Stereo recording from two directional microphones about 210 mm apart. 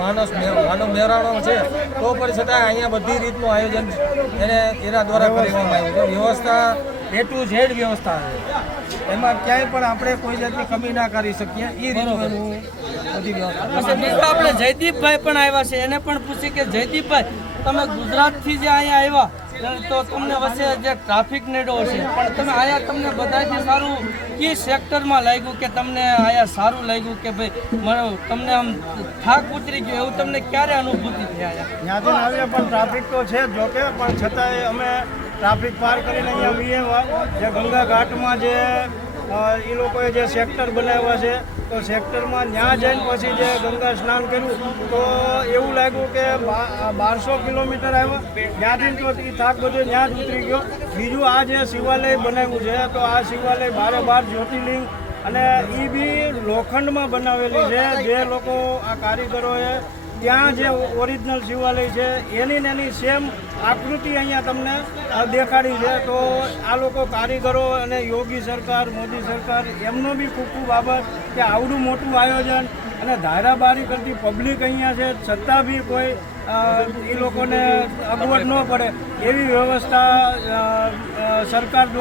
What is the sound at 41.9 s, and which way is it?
Speech, 15° left (ahead or behind).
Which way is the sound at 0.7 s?
20° left (ahead or behind).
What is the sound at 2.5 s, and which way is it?
A man's voice, 20° left (ahead or behind).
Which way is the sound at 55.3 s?
10° left (ahead or behind).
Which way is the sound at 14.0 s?
Centre (ahead or behind).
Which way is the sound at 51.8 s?
10° left (ahead or behind).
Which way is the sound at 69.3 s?
15° left (ahead or behind).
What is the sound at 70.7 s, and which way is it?
Speech, 15° left (ahead or behind).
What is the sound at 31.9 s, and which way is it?
Speech, 15° left (ahead or behind).